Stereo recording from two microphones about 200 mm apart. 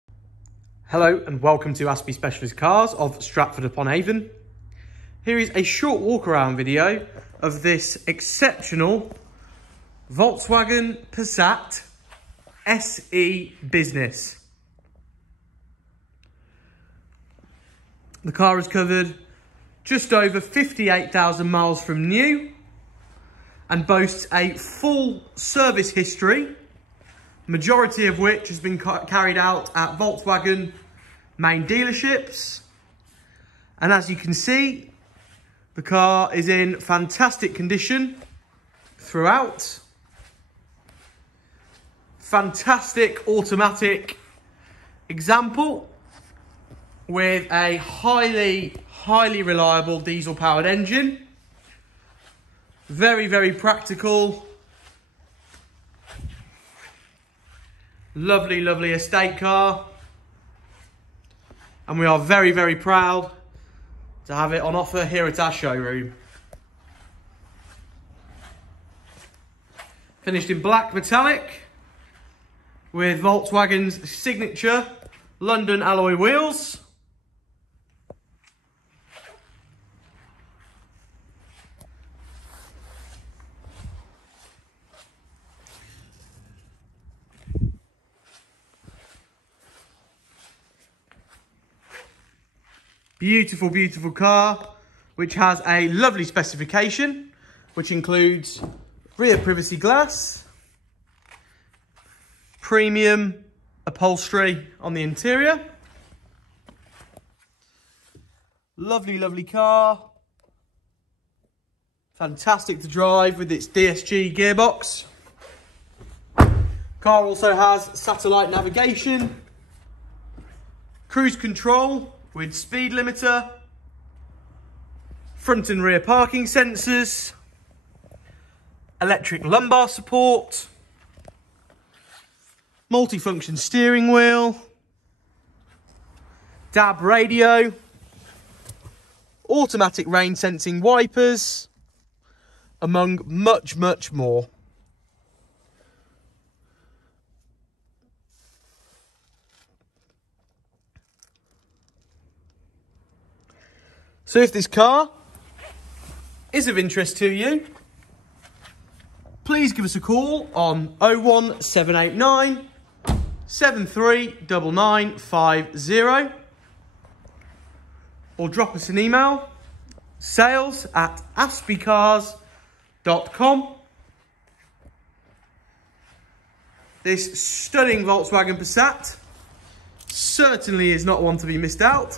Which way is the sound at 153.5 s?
10° right (ahead or behind).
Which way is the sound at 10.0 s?
10° right (ahead or behind).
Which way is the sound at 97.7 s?
15° left (ahead or behind).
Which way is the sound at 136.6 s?
10° right (ahead or behind).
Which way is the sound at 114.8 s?
20° left (ahead or behind).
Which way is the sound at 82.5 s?
5° right (ahead or behind).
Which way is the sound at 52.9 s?
10° right (ahead or behind).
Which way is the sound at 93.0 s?
10° right (ahead or behind).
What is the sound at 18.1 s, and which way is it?
Speech, 10° right (ahead or behind).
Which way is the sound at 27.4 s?
15° right (ahead or behind).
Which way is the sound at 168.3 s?
5° right (ahead or behind).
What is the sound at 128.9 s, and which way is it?
A man's voice, 10° right (ahead or behind).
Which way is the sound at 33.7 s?
15° right (ahead or behind).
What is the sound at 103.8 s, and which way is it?
Speech, centre (ahead or behind).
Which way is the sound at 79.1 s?
5° right (ahead or behind).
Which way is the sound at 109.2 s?
20° left (ahead or behind).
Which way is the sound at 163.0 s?
5° right (ahead or behind).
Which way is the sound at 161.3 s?
25° left (ahead or behind).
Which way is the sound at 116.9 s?
15° left (ahead or behind).